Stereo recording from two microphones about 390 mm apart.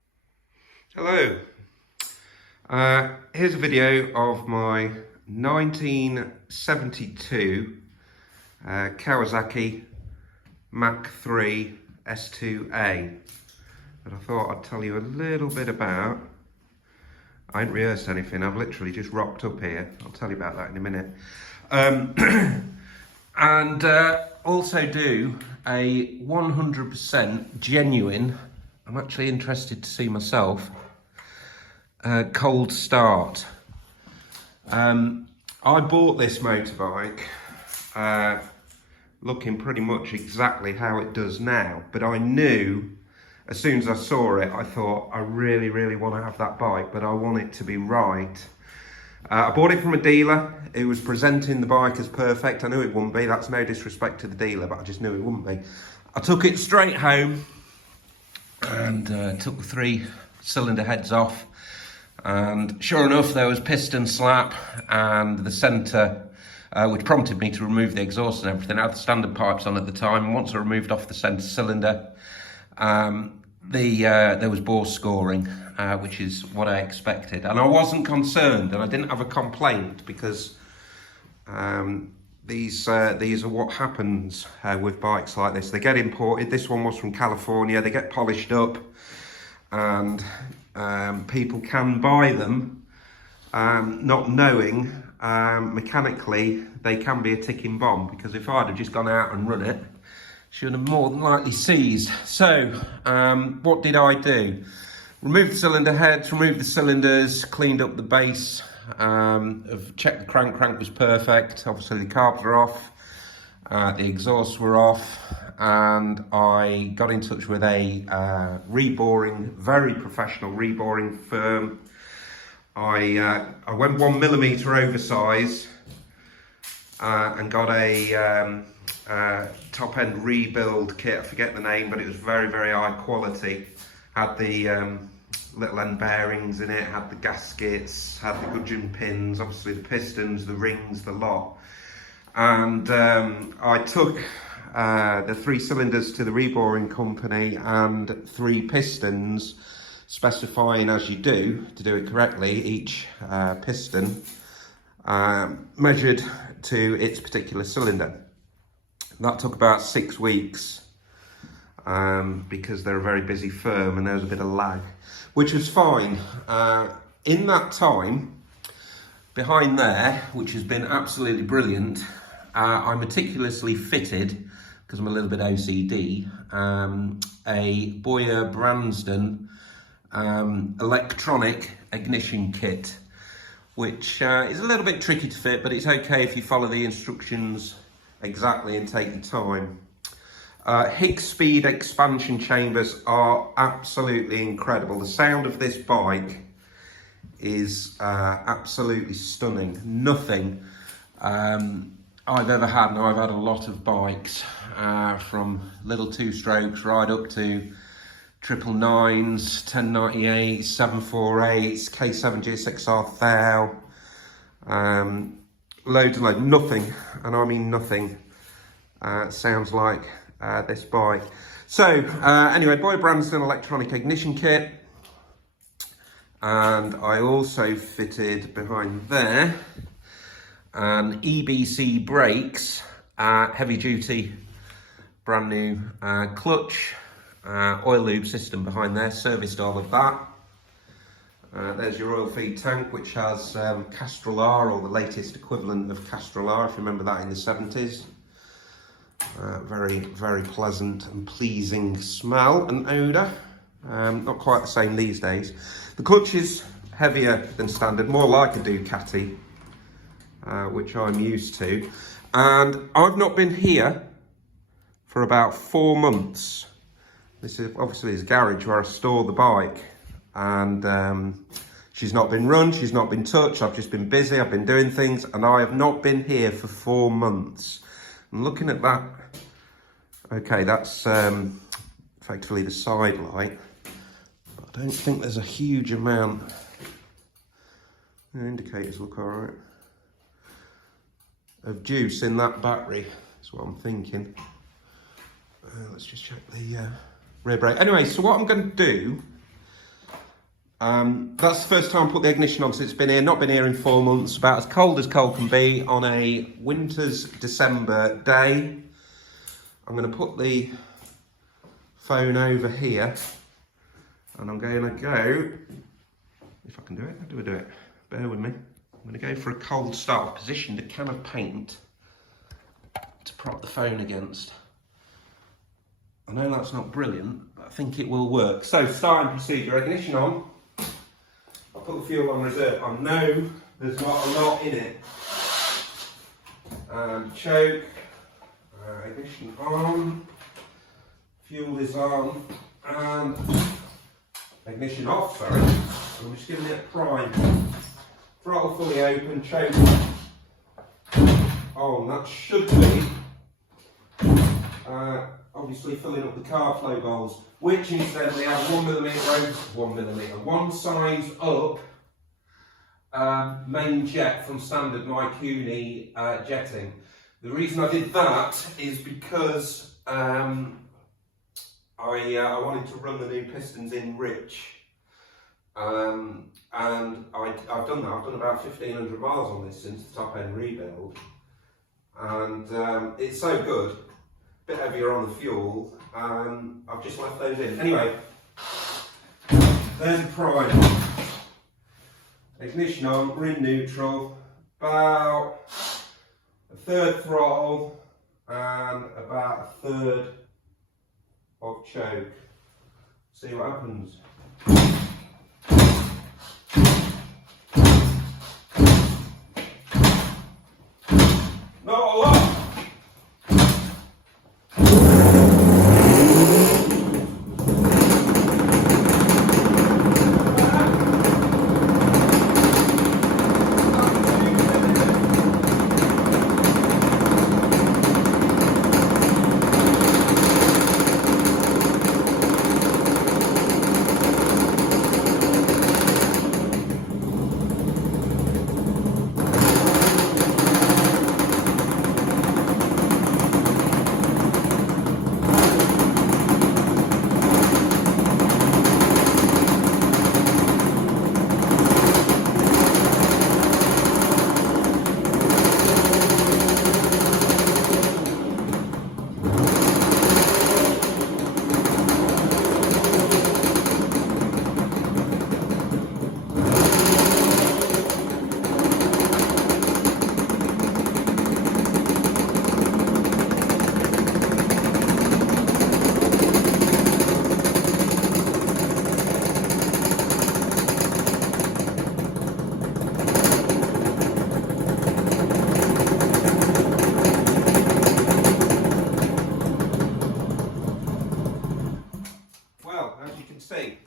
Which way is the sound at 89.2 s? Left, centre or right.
Centre.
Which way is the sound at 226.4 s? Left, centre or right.
Centre.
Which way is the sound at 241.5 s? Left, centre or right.
Centre.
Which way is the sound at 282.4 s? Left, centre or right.
Centre.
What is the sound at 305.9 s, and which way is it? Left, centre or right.
Speech, centre.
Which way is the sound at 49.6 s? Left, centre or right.
Centre.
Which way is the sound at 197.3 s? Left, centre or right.
Centre.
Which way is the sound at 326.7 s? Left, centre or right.
Centre.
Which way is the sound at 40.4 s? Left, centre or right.
Centre.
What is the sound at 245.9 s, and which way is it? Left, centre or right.
Speech, centre.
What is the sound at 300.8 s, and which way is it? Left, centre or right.
Speech, centre.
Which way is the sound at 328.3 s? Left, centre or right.
Centre.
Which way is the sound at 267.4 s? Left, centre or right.
Centre.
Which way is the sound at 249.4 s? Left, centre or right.
Centre.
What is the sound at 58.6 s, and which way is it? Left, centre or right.
A man's voice, centre.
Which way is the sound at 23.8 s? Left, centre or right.
Centre.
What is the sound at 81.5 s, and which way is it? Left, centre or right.
Speech, centre.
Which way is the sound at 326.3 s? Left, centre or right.
Centre.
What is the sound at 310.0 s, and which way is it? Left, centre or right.
Speech, centre.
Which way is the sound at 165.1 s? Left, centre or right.
Centre.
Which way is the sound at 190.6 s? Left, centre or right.
Centre.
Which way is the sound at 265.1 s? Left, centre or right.
Centre.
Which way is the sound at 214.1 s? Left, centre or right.
Centre.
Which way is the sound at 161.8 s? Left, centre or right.
Centre.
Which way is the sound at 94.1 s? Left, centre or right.
Centre.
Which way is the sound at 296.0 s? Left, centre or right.
Centre.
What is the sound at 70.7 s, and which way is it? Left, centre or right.
Speech, centre.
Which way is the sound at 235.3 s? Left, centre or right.
Centre.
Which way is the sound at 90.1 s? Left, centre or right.
Centre.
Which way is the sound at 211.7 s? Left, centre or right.
Centre.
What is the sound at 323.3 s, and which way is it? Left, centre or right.
Speech, centre.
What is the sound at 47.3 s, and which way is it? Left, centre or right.
A man's voice, centre.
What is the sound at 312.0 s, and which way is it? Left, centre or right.
Speech, centre.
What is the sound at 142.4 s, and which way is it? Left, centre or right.
Speech, centre.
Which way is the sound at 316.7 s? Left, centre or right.
Centre.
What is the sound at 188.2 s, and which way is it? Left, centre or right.
Speech, centre.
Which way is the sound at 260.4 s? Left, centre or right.
Centre.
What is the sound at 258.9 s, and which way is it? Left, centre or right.
Speech, centre.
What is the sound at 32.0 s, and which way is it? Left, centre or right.
Speech, centre.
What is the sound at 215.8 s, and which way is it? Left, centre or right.
Speech, centre.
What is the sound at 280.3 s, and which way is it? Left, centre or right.
Speech, centre.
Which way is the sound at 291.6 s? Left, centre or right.
Centre.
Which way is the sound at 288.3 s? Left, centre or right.
Centre.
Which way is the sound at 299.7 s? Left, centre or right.
Centre.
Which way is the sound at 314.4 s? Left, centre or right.
Centre.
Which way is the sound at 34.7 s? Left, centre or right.
Centre.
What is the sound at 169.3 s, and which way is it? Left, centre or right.
Speech, centre.